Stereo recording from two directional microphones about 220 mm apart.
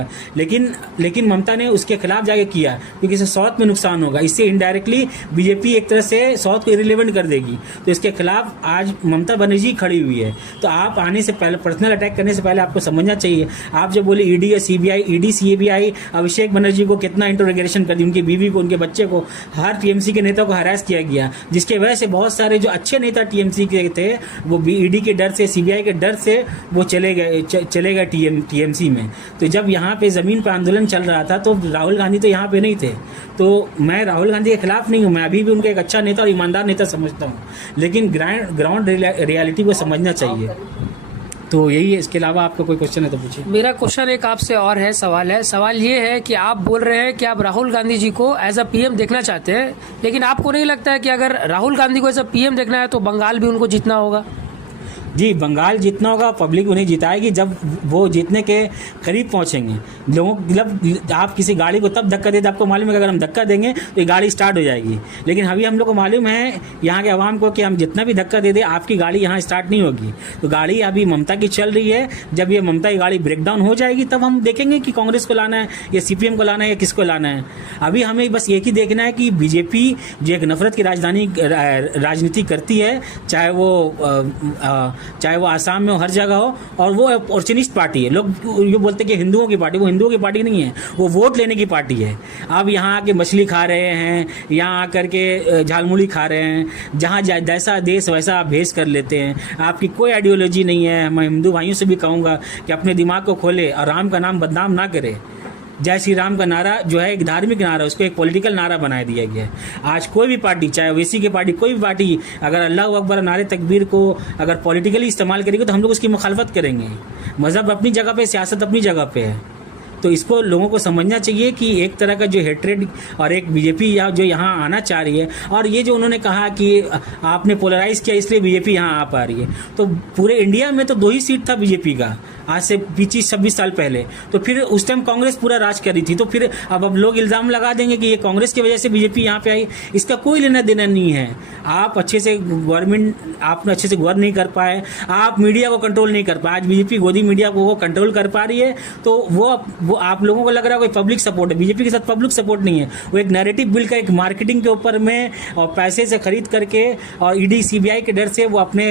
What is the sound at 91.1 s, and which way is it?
Speech, 55° right (ahead or behind).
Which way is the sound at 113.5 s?
50° right (ahead or behind).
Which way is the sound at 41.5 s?
50° right (ahead or behind).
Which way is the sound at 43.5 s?
30° right (ahead or behind).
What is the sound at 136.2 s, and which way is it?
Speech, 55° right (ahead or behind).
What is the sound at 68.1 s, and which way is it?
Speech, 50° right (ahead or behind).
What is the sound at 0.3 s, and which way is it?
Speech, 50° right (ahead or behind).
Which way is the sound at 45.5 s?
45° right (ahead or behind).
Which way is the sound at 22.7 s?
50° right (ahead or behind).